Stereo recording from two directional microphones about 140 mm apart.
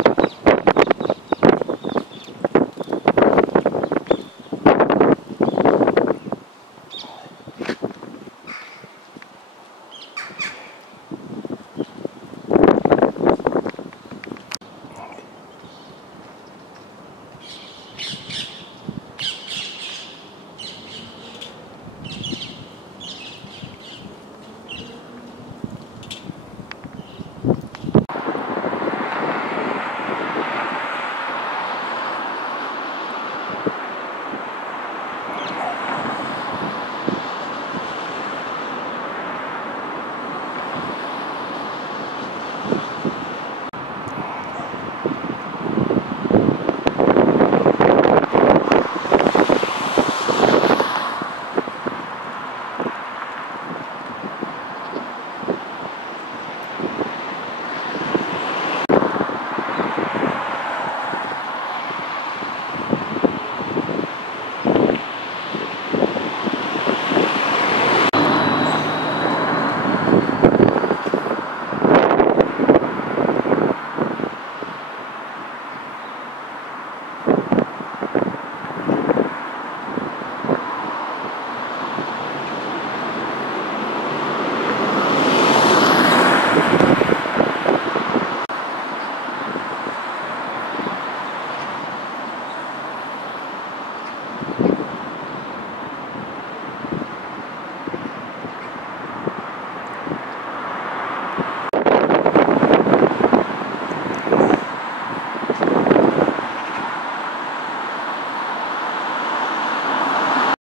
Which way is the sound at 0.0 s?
35° right (ahead or behind).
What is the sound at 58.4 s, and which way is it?
Vehicle, 40° left (ahead or behind).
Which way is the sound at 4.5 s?
40° left (ahead or behind).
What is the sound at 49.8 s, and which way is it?
Vehicle, 40° left (ahead or behind).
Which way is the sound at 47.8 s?
40° right (ahead or behind).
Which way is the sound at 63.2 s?
50° left (ahead or behind).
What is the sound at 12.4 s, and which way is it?
Wind noise, 45° left (ahead or behind).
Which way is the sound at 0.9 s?
35° right (ahead or behind).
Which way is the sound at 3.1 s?
30° right (ahead or behind).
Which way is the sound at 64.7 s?
40° left (ahead or behind).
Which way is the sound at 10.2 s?
20° right (ahead or behind).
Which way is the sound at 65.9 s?
40° left (ahead or behind).